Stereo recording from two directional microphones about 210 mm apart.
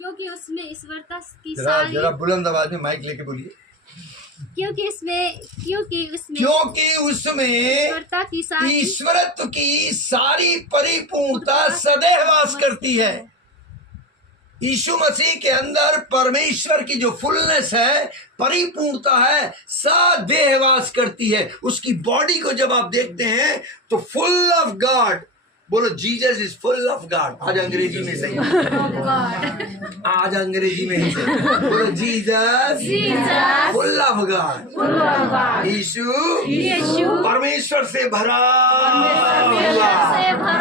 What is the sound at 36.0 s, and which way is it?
Speech, 15° right (ahead or behind).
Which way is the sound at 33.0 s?
5° left (ahead or behind).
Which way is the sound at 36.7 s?
Centre (ahead or behind).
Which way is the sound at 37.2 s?
15° right (ahead or behind).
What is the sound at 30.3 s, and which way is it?
Speech, 15° right (ahead or behind).